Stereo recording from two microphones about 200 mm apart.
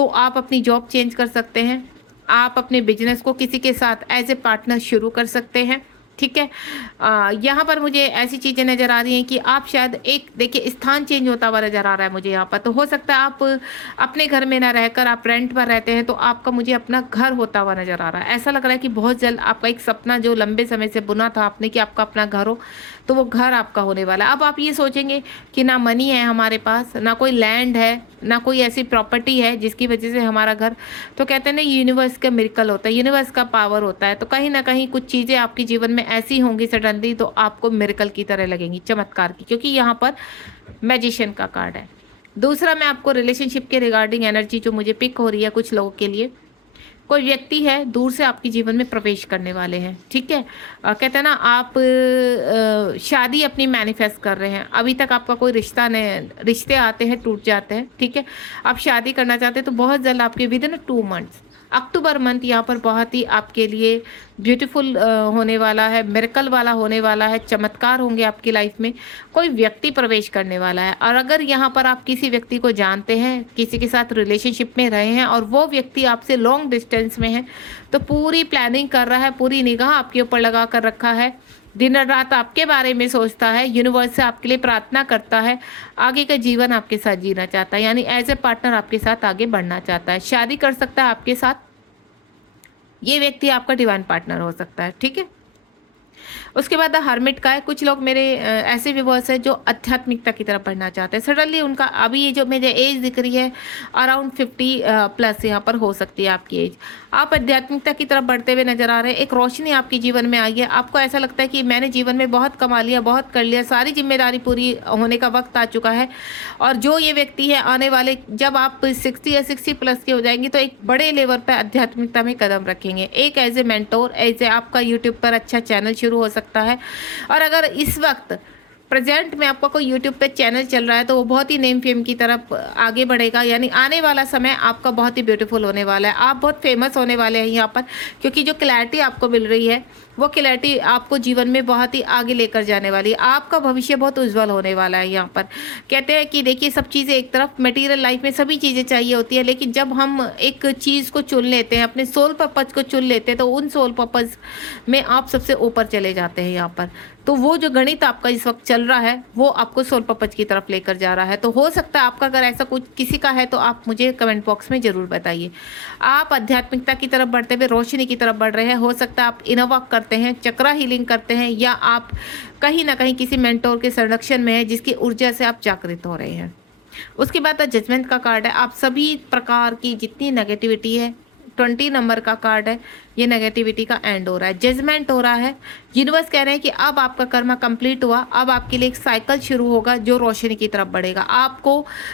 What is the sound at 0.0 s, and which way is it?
A woman's voice, 55° left (ahead or behind).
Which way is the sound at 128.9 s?
60° left (ahead or behind).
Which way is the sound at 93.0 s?
60° left (ahead or behind).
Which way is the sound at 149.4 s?
55° left (ahead or behind).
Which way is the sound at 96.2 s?
60° left (ahead or behind).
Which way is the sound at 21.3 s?
60° left (ahead or behind).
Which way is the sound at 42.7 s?
60° left (ahead or behind).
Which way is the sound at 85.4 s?
60° left (ahead or behind).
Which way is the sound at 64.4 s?
60° left (ahead or behind).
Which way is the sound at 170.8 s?
55° left (ahead or behind).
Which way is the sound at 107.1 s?
60° left (ahead or behind).